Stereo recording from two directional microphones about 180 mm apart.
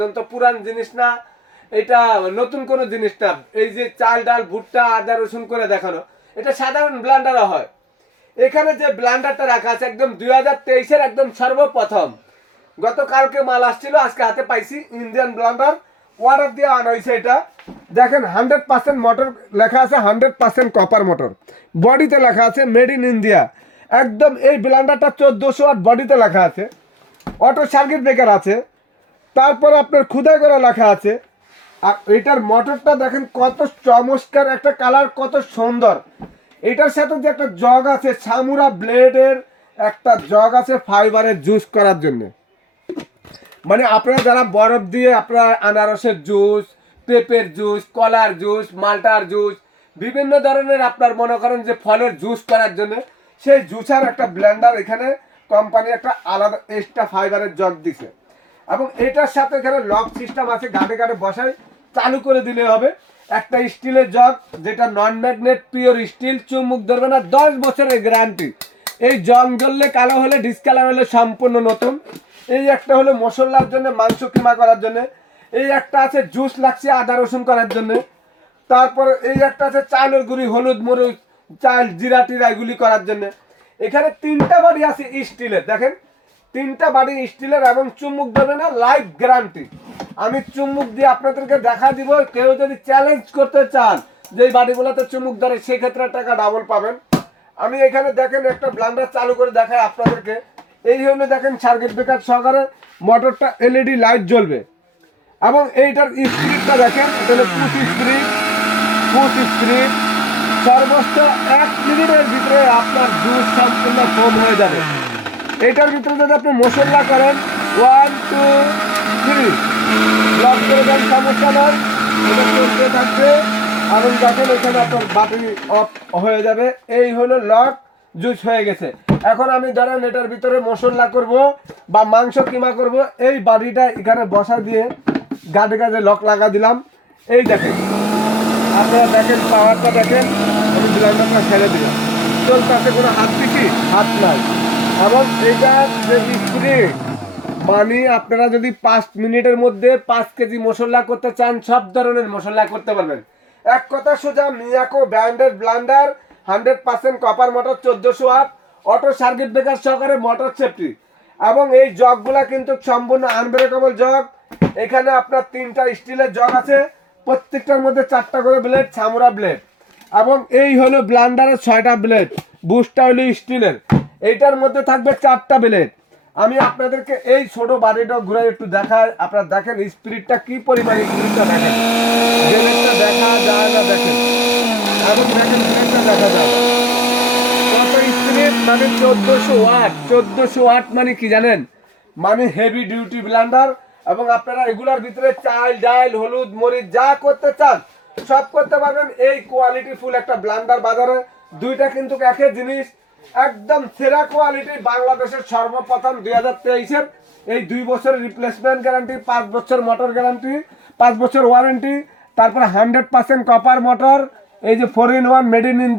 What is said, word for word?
তো পুরান জিনিস না, এটা নতুন কোনো জিনিস না। এই যে চাল ডাল ভুট্টা আদা রসুন করে দেখানো, এটা সাধারণ ব্লেন্ডারও হয়। এখানে যে ব্লেন্ডারটা রাখা আছে একদম দুই হাজার তেইশের একদম সর্বপ্রথম, গতকালকে মাল আসছিল, আজকে হাতে পাইছি। ইন্ডিয়ান ব্লেন্ডার অর্ডার দিয়ে আনা হয়েছে। এটা দেখেন হান্ড্রেড পার্সেন্ট মোটর লেখা আছে, হান্ড্রেড পার্সেন্ট কপার মোটর। বডিতে লেখা আছে মেড ইন ইন্ডিয়া। একদম এই ব্লেন্ডারটা চোদ্দোশো ওয়াট বডিতে লেখা আছে। অটো সার্কিট ব্রেকার আছে, তারপর আপনার খুদাই করে লেখা আছে। আর এটার মোটরটা দেখেন কত চমৎকার একটা কালার, কত সুন্দর। এটার সাথে যে একটা জগ আছে, সামুরা ব্লেডের একটা জগ আছে ফাইবারের জুস করার জন্য। মানে আপনারা যারা বরফ দিয়ে আপনারা আনারসের জুস, পেঁপের জুস, কলার জুস, মালটার জুস, বিভিন্ন ধরনের আপনার মনে করেন যে ফলের জুস করার জন্য সেই জুসার একটা ব্লেন্ডার এখানে কোম্পানি একটা আলাদা এক্সট্রা ফাইবারের জগ দিছে। এবং এটার সাথে এখানে লক সিস্টেম আছে, গাড়ে গাড়ে বসাই চালু করে দিলে হবে। একটা স্টিলের জগ যেটা নন ম্যাগনেট পিওর স্টিল, চুমুক ধরবে না, দশ বছরের গ্যারান্টি। এই জং জ্বললে কালো হলে ডিসকালার হলে সম্পূর্ণ নতুন। এই একটা হলো মশলার জন্য, মাংস কিমা করার জন্য। এই একটা আছে জুস লাগছে আদা রসুন করার জন্য। তারপর এই একটা আছে চালের গুঁড়ি, হলুদ মরিচ, চাল জিরা টিরা এগুলি করার জন্য। এখানে তিনটা বাড়ি আছে স্টিলের, দেখেন তিনটা বাড়ি স্টিলের এবং চুমুক দেবে না, লাইফ গ্যারান্টি। আমি চুমুক দিয়ে আপনাদেরকে দেখা দিব। কেউ যদি চ্যালেঞ্জ করতে চান যে এই বাড়িগুলোতে চুমুক ধরে, সেক্ষেত্রে টাকা ডাবল পাবেন। আমি এখানে দেখেন একটা ব্লেন্ডার চালু করে দেখাই আপনাদেরকে। এই হলে দেখেন সার্কিট ব্রেকার সহকারে মোটরটা এলইডি লাইট জ্বলবে। এবং এইটার স্পিডটা দেখেন, এখানে পুশ স্পিড, পুশ স্পিড সর্বোচ্চ এক মিনিটের ভিতরে আপনার জুস সম্পূর্ণ ফোম হয়ে যাবে। এইটার ভিতরে যদি আপনি মশলা করেন, ওয়ান টু থ্রি ব্লক করে দেন, সমস্যা নয়, এটা চলতে থাকবে। এবং যখন এখানে আপনার ব্যাটারি অফ হয়ে যাবে, এই হলো লক, জুস হয়ে গেছে। এখন আমি ধরেন এটার ভিতরে মশলা করব বা মাংস কিমা করব, এই বাড়িটা এখানে বসা দিয়ে গাড়ি গাড়ি লক লাগা দিলাম। এই দেখেন আপনারা দেখেন পাওয়ারটা দেখেন, আমি ব্লেন্ডারটা ছেড়ে দিলাম, চলতে আছে, কোনো হাত দিছি হাত নাই। এবং এইটা যে স্পিড, মানে আপনারা যদি পাঁচ মিনিটের মধ্যে পাঁচ কেজি মশলা করতে চান, সব ধরনের মশলা করতে পারবেন। এক কথা সোজা Miyako branded Blender, hundred percent copper motor, চোদ্দোশো ওয়াট, অটো সার্কিট ব্রেকার সহকারে মোটর সেফটি। এবং এই জগগুলা কিন্তু সম্পূর্ণ আনব্রেকেবল জগ। এখানে আপনার তিনটা স্টিলের জগ আছে, প্রত্যেকটার মধ্যে চারটা করে ব্লেড, সামুরা ব্লেড। এবং এই হলো ব্লেন্ডারের ছয়টা ব্লেড, বুশটা হলো স্টিলের। এইটার মধ্যে থাকবে চারটা ব্লেড। আমি আপনাদেরকে এই ছোট বাড়িটা ঘুরে একটু দেখাই, আপনারা দেখেন স্পিডটা কি পরিমাণে, স্পিডটা দেখেন, ব্লেডটা দেখা যায় না দেখেন, এবং দেখেন ব্লেডটা দেখা যায় কত স্পিড, মানে চোদ্দোশো ওয়াট। চোদ্দোশো ওয়াট মানে কি জানেন, মানে হেভি ডিউটি ব্লেন্ডার। এবং আপনারা এগুলার ভিতরে চাল ডাল হলুদ মরিচ যা করতে চান সব করতে পারবেন। এই কোয়ালিটি ফুল একটা ব্লেন্ডার বাজারে, দুইটা কিন্তু একই জিনিস, একদম সেরা কোয়ালিটি। বাংলাদেশের সর্বপ্রথম দুই হাজার তেইশের এই দুই বছরের রিপ্লেসমেন্ট গ্যারান্টি, পাঁচ বছর মোটর গ্যারান্টি, পাঁচ বছর ওয়ারেন্টি, তারপর হান্ড্রেড পার্সেন্ট কপার মোটর। এই যে four in one made in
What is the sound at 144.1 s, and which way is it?
Speech, 5° left (ahead or behind).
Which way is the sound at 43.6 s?
40° left (ahead or behind).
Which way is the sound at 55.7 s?
15° left (ahead or behind).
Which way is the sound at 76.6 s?
20° left (ahead or behind).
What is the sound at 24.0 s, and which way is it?
A man's voice, 45° left (ahead or behind).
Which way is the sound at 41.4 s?
55° left (ahead or behind).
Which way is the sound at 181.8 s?
10° left (ahead or behind).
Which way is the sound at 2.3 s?
20° left (ahead or behind).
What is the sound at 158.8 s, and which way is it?
Speech, 20° left (ahead or behind).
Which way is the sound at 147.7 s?
55° left (ahead or behind).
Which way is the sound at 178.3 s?
15° left (ahead or behind).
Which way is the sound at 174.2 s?
25° left (ahead or behind).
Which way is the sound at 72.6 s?
30° left (ahead or behind).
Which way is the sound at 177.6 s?
30° left (ahead or behind).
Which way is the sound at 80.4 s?
20° left (ahead or behind).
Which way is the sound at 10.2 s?
20° left (ahead or behind).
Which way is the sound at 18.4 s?
20° left (ahead or behind).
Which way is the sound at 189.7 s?
55° left (ahead or behind).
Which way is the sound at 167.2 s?
20° left (ahead or behind).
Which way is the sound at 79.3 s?
10° right (ahead or behind).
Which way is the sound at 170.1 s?
40° left (ahead or behind).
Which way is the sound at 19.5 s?
35° left (ahead or behind).